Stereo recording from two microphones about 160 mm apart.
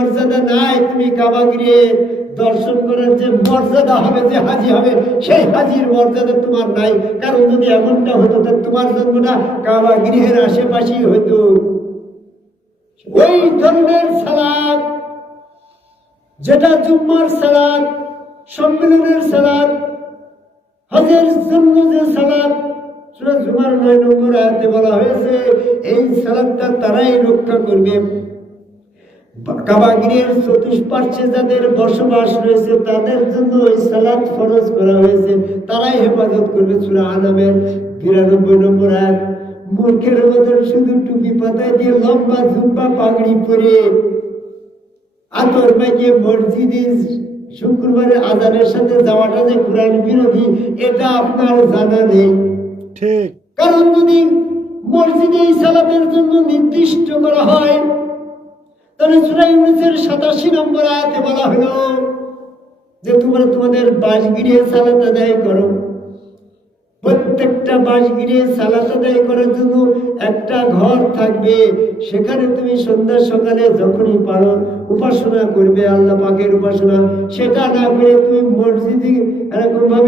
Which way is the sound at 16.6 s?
10° right (ahead or behind).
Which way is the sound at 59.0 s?
10° right (ahead or behind).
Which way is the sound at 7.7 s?
15° right (ahead or behind).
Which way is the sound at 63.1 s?
Centre (ahead or behind).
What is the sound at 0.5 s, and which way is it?
A man's voice, 5° left (ahead or behind).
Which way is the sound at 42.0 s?
5° left (ahead or behind).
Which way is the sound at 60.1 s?
5° right (ahead or behind).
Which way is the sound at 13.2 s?
10° right (ahead or behind).